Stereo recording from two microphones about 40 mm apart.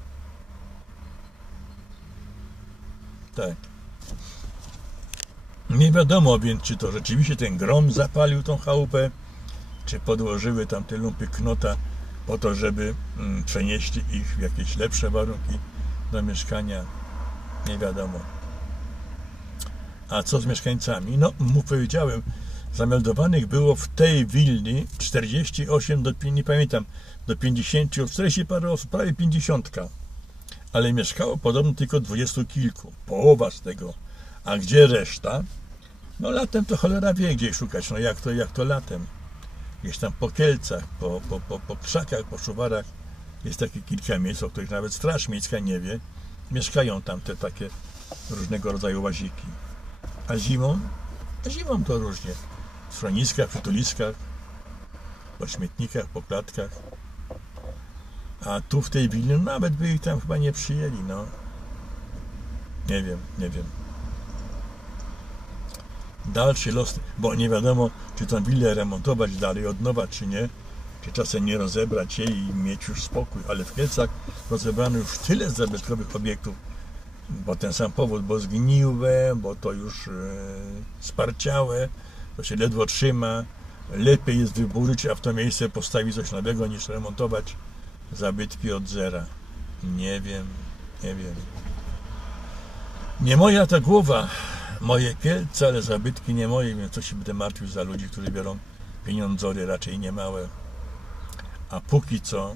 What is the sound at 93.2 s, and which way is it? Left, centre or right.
A man's voice, centre.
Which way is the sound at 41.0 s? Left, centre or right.
Centre.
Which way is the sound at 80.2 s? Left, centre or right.
Left.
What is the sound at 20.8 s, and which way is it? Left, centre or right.
Speech, centre.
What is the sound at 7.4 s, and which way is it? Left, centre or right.
Speech, centre.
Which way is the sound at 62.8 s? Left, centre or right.
Centre.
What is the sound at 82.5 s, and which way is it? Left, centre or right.
A man's voice, centre.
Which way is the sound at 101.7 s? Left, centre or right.
Centre.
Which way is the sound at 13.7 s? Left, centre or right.
Centre.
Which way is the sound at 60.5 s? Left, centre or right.
Centre.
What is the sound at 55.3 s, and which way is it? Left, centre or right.
Speech, centre.